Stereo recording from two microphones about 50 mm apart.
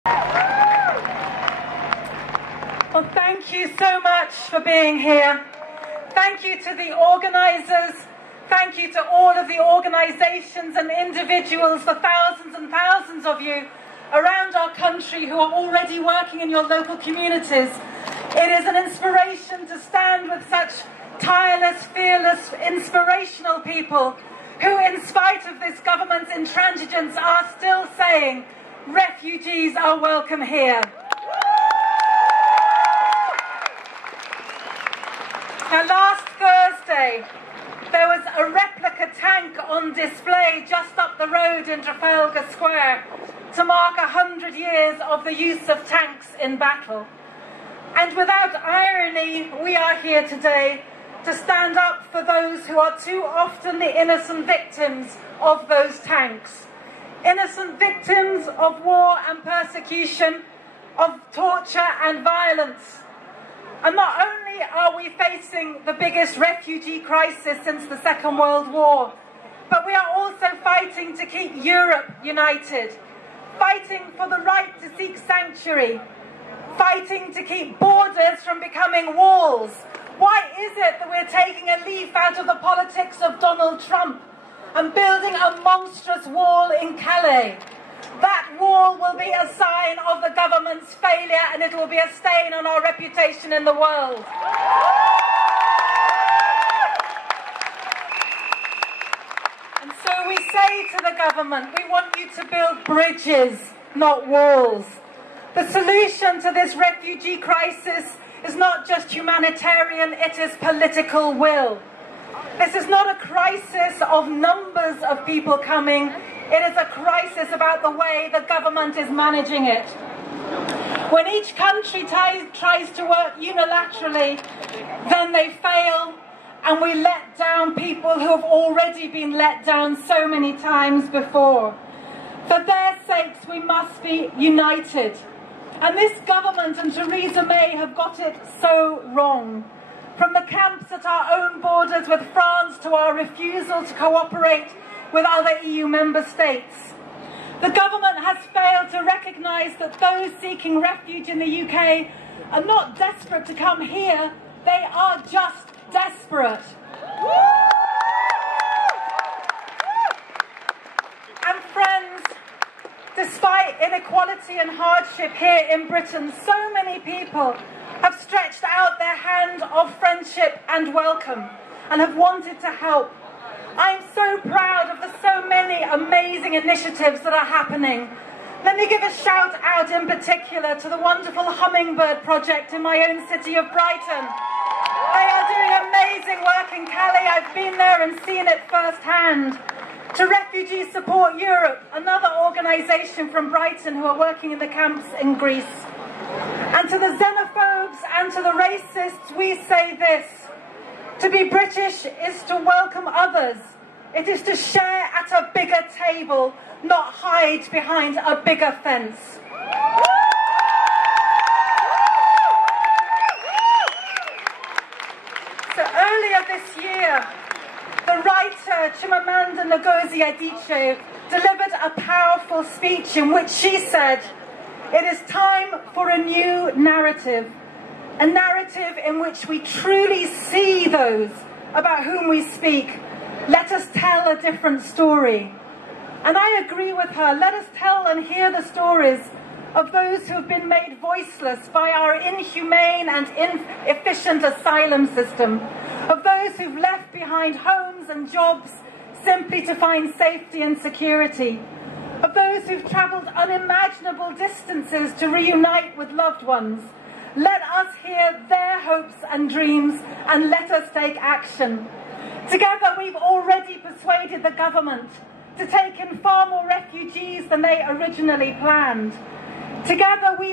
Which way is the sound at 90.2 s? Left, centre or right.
Left.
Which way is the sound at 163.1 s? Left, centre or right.
Left.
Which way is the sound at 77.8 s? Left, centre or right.
Left.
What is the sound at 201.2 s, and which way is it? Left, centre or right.
A man's voice, left.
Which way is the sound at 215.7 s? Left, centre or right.
Left.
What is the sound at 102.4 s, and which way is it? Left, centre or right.
A man's voice, left.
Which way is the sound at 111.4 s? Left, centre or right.
Left.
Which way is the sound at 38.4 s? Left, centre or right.
Left.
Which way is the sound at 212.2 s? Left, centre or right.
Centre.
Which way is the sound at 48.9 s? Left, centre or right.
Left.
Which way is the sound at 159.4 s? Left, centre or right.
Right.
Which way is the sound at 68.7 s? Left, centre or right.
Left.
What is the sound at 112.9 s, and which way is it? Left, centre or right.
A man's voice, left.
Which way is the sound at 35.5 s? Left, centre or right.
Left.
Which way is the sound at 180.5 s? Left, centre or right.
Left.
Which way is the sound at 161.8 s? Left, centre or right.
Left.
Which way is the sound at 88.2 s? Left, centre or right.
Left.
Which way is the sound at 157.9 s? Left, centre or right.
Left.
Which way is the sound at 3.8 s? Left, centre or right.
Left.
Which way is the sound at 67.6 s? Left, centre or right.
Left.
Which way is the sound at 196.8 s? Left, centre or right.
Left.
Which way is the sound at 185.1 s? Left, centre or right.
Left.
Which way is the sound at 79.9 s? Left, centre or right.
Left.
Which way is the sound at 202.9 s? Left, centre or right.
Left.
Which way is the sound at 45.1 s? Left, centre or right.
Left.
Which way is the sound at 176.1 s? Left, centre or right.
Left.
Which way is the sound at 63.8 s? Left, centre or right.
Left.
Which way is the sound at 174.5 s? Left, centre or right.
Left.